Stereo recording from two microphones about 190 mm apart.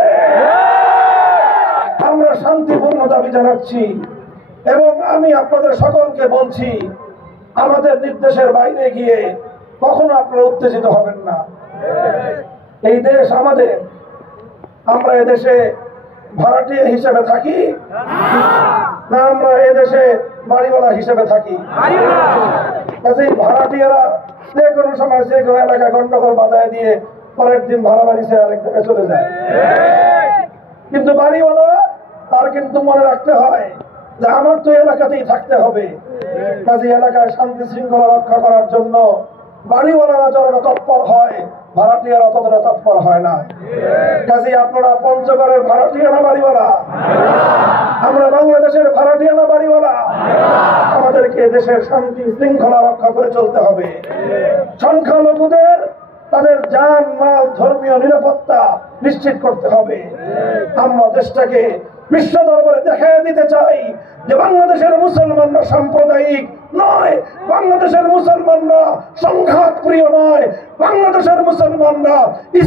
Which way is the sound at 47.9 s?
60° right (ahead or behind).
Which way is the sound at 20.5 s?
60° right (ahead or behind).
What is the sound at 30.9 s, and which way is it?
A man's voice, 55° right (ahead or behind).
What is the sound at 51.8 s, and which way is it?
A man's voice, 60° right (ahead or behind).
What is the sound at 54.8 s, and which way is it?
A man's voice, 60° right (ahead or behind).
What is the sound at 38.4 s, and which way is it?
A man's voice, 55° right (ahead or behind).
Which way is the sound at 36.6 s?
55° right (ahead or behind).